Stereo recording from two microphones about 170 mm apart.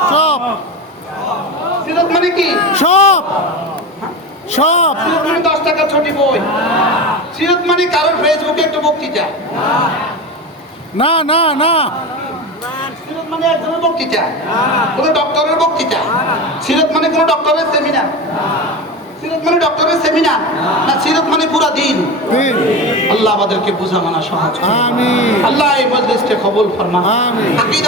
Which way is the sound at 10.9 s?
35° left (ahead or behind).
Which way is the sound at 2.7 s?
40° left (ahead or behind).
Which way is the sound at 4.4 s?
40° left (ahead or behind).